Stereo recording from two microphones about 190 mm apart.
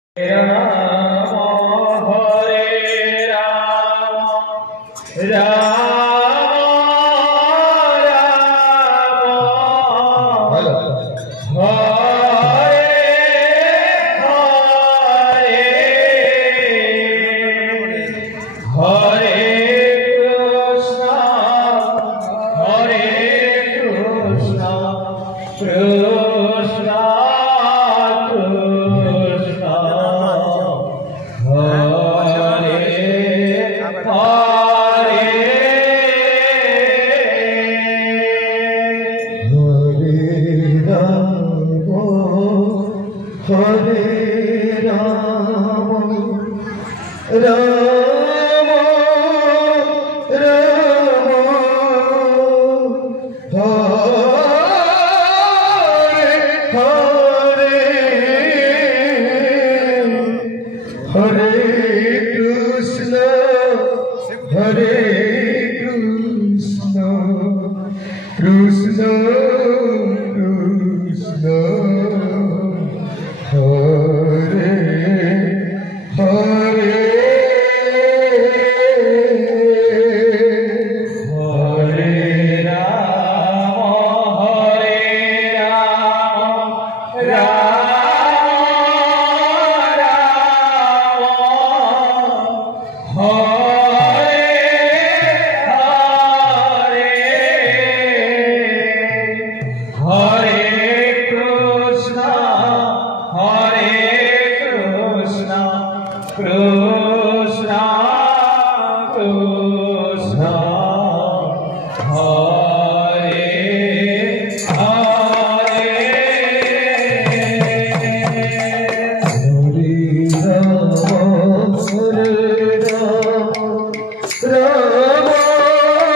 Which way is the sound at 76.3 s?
60° left (ahead or behind).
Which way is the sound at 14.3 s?
50° left (ahead or behind).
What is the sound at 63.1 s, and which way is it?
Music, 60° left (ahead or behind).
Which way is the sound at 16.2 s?
50° left (ahead or behind).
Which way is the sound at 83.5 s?
55° left (ahead or behind).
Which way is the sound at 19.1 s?
45° left (ahead or behind).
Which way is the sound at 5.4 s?
45° left (ahead or behind).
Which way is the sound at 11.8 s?
45° left (ahead or behind).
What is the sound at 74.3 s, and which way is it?
Carnatic music, 65° left (ahead or behind).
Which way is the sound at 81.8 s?
60° left (ahead or behind).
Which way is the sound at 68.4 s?
60° left (ahead or behind).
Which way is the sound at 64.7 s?
65° left (ahead or behind).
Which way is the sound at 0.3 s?
60° left (ahead or behind).